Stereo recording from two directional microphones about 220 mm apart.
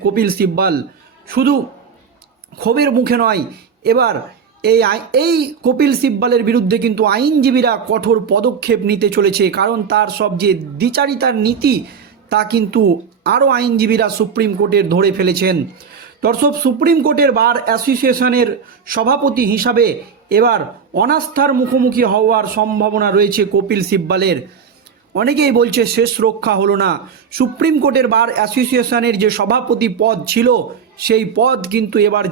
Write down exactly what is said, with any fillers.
কপিল সিব্বল শুধু ক্ষোভের মুখে নয়, এবার এই এই কপিল সিব্বলের বিরুদ্ধে কিন্তু আইনজীবীরা কঠোর পদক্ষেপ নিতে চলেছে, কারণ তার সব যে দ্বিচারিতার নীতি তা কিন্তু আরও আইনজীবীরা সুপ্রিম কোর্টের ধরে ফেলেছেন। দর্শক, সুপ্রিম কোর্টের বার অ্যাসোসিয়েশনের সভাপতি হিসাবে এবার অনাস্থার মুখোমুখি হওয়ার সম্ভাবনা রয়েছে কপিল সিব্বলের। অনেকেই বলছে শেষ রক্ষা হলো না। সুপ্রিম কোর্টের বার অ্যাসোসিয়েশনের যে সভাপতি পদ ছিল সেই পদ কিন্তু এবার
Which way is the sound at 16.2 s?
45° right (ahead or behind).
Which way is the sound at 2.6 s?
45° right (ahead or behind).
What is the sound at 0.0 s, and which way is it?
A woman's voice, 45° right (ahead or behind).